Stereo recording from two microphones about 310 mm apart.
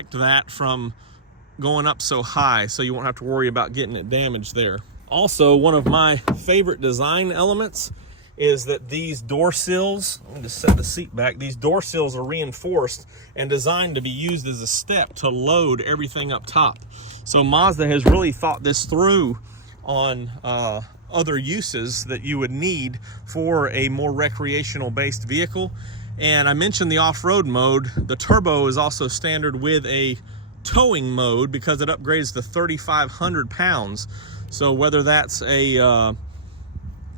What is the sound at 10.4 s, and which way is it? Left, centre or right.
Speech, centre.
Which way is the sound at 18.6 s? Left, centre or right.
Centre.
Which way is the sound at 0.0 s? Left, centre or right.
Centre.